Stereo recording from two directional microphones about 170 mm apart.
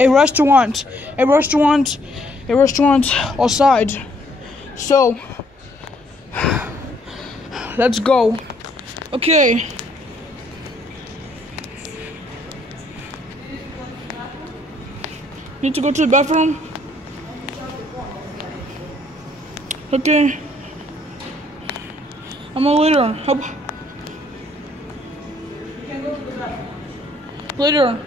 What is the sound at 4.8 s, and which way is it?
Speech, 20° left (ahead or behind).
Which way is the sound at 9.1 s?
40° right (ahead or behind).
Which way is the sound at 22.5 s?
35° right (ahead or behind).